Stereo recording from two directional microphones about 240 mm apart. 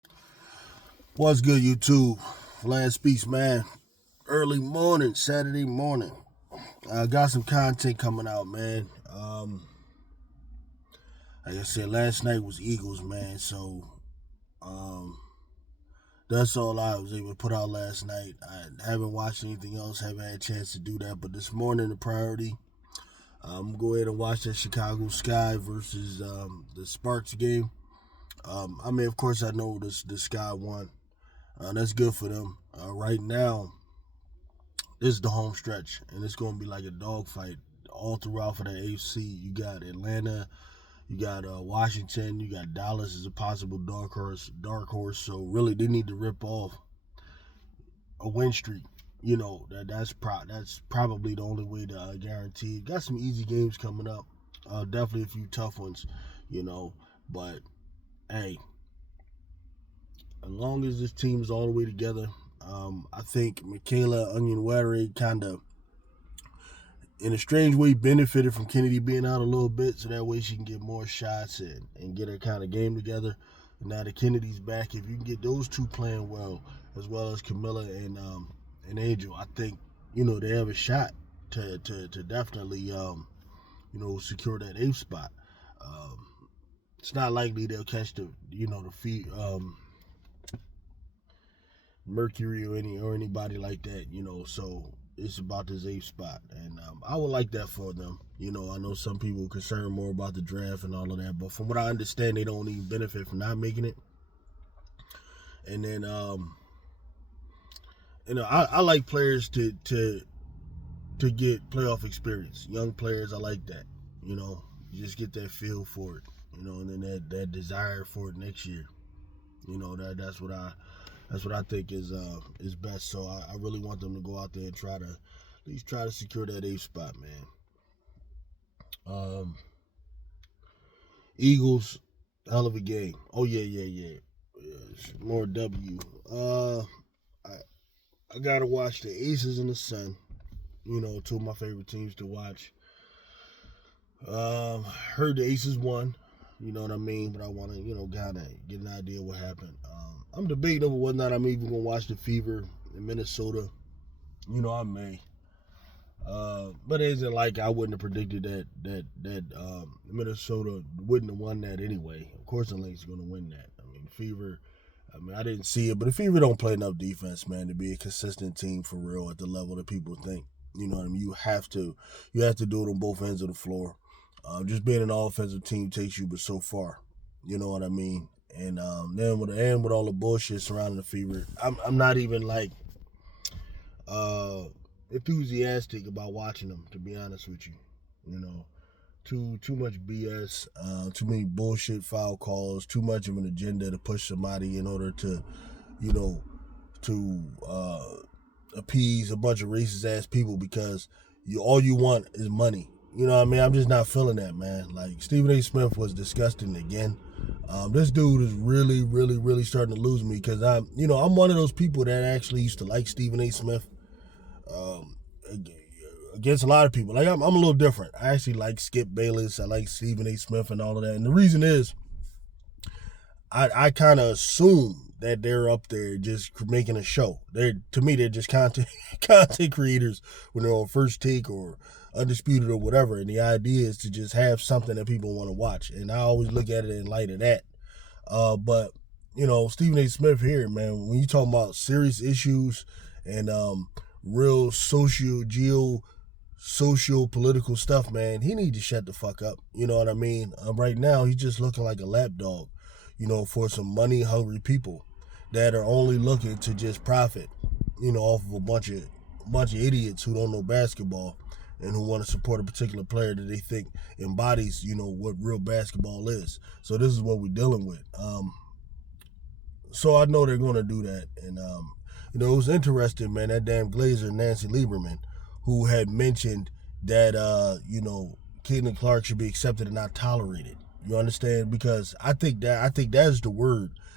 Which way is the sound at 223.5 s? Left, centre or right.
Right.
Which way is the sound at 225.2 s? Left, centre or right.
Right.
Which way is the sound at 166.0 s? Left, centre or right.
Right.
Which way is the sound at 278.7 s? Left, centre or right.
Right.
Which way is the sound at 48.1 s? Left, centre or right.
Centre.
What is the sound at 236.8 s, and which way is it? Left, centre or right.
Speech, right.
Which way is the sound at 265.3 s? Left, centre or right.
Right.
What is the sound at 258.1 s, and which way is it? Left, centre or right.
Speech, right.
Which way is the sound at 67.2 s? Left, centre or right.
Right.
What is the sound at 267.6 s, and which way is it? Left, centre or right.
Speech, right.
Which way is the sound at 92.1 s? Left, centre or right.
Right.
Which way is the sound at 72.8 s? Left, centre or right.
Right.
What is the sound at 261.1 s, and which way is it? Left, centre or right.
Speech, right.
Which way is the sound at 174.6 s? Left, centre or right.
Right.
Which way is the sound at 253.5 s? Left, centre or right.
Right.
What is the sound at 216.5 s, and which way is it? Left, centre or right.
Speech, right.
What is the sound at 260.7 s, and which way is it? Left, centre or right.
Speech, right.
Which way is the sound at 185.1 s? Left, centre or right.
Right.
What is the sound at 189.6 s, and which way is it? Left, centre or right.
A man's voice, right.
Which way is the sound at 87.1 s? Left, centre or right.
Right.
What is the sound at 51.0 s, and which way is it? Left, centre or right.
Speech, right.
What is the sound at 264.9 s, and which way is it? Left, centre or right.
Speech, right.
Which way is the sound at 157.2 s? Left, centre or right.
Right.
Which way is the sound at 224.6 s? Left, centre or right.
Right.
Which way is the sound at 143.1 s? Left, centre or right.
Right.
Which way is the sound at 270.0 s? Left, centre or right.
Right.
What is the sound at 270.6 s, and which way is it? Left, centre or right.
Speech, right.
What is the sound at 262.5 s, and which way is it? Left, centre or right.
Speech, right.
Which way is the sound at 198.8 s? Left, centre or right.
Right.